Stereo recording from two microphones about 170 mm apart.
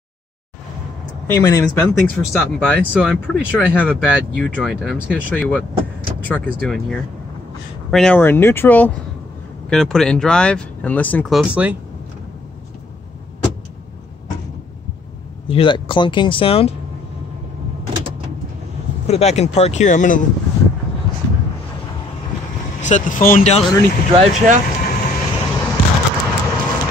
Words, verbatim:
Hey, my name is Ben. Thanks for stopping by. So I'm pretty sure I have a bad U-joint, and I'm just going to show you what the truck is doing here. Right now we're in neutral. I'm going to put it in drive and listen closely. You hear that clunking sound? Put it back in park here. I'm going to set the phone down underneath the drive shaft.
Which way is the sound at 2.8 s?
10° right (ahead or behind).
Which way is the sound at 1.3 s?
20° left (ahead or behind).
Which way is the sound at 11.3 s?
10° right (ahead or behind).